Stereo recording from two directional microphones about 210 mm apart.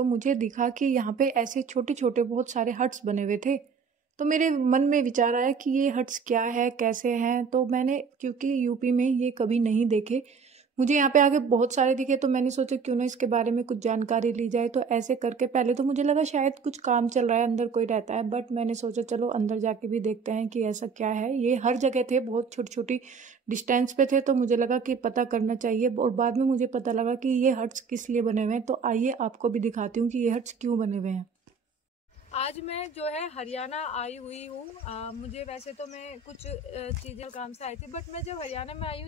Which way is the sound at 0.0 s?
35° right (ahead or behind).